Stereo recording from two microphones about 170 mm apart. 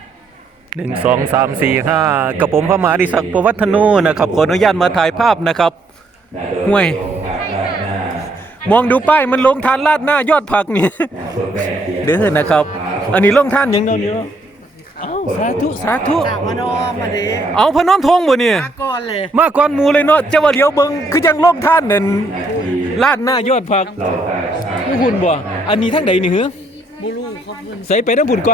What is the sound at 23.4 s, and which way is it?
A man's voice, 40° left (ahead or behind).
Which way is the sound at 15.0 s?
45° left (ahead or behind).